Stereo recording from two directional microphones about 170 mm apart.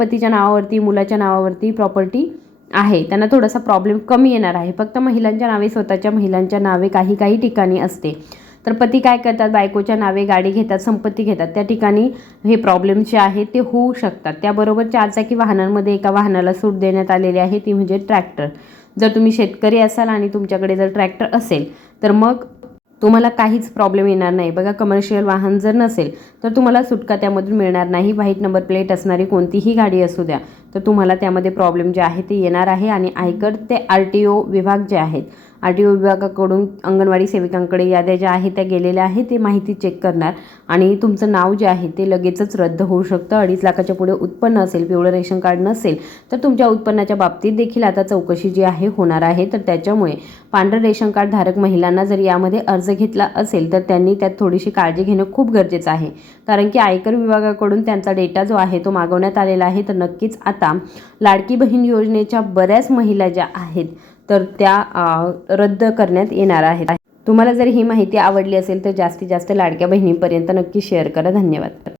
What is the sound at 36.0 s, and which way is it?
A woman's voice, 15° right (ahead or behind).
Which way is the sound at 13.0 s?
15° left (ahead or behind).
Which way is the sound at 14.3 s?
10° right (ahead or behind).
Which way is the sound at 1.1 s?
15° right (ahead or behind).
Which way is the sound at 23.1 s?
10° right (ahead or behind).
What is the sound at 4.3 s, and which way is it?
A woman's voice, 10° right (ahead or behind).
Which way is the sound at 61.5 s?
20° right (ahead or behind).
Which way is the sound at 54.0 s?
15° right (ahead or behind).